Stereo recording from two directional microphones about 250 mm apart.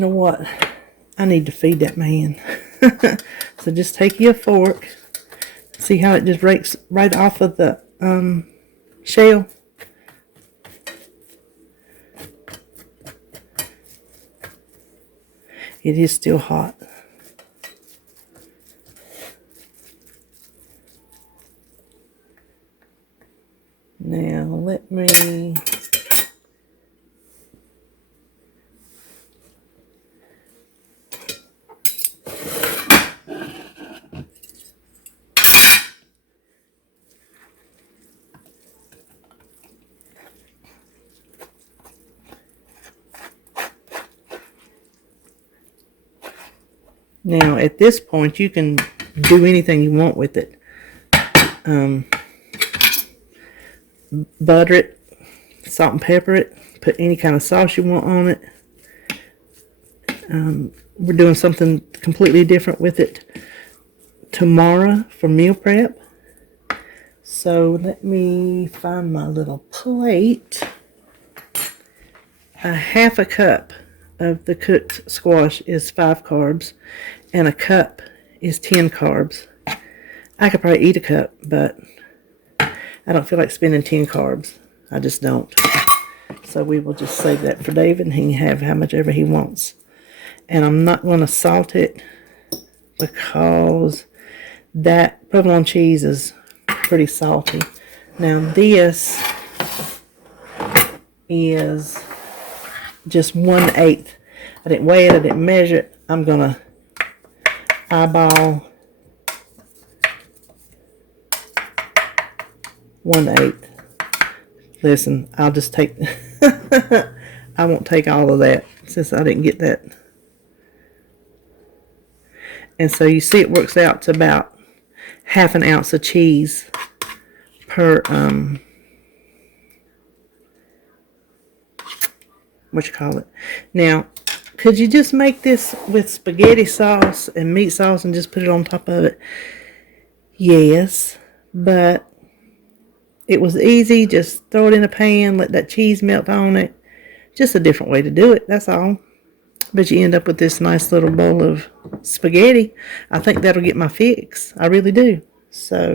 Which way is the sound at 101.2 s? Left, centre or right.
Right.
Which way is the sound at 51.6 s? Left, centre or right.
Right.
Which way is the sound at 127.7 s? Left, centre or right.
Right.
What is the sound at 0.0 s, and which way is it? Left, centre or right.
Speech, right.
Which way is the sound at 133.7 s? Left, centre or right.
Right.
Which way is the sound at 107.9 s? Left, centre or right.
Right.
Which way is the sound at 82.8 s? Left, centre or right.
Right.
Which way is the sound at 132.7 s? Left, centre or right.
Right.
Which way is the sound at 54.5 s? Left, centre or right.
Right.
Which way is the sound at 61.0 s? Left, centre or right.
Right.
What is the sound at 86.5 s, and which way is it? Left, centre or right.
Speech, right.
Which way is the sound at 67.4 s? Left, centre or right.
Right.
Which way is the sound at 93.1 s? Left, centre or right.
Right.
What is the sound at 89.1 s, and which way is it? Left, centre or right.
Speech, right.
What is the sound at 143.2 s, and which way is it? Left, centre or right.
Speech, right.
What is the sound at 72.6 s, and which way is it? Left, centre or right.
Speech, right.